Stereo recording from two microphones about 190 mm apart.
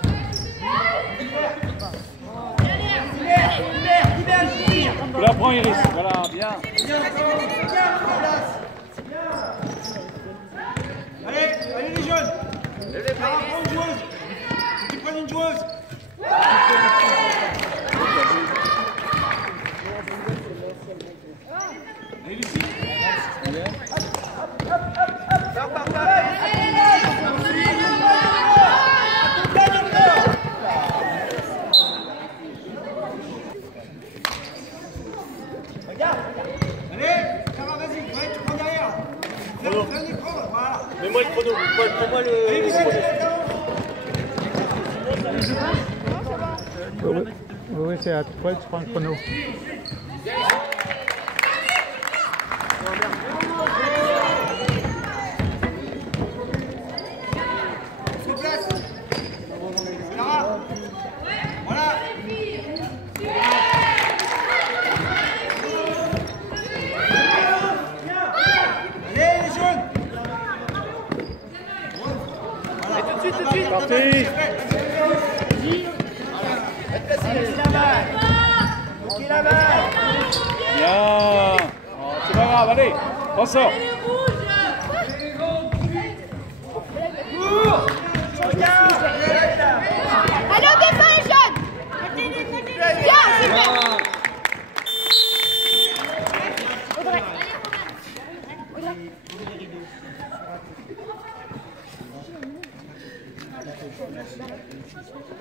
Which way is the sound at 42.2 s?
35° left (ahead or behind).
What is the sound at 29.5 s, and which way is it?
Run, 30° right (ahead or behind).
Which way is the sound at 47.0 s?
15° right (ahead or behind).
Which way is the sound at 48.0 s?
15° right (ahead or behind).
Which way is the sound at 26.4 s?
45° right (ahead or behind).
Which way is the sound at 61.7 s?
35° left (ahead or behind).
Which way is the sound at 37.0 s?
35° left (ahead or behind).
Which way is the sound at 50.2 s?
55° left (ahead or behind).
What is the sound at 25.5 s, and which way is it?
Basketball bounce, 10° left (ahead or behind).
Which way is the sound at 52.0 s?
30° left (ahead or behind).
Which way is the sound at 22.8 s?
35° right (ahead or behind).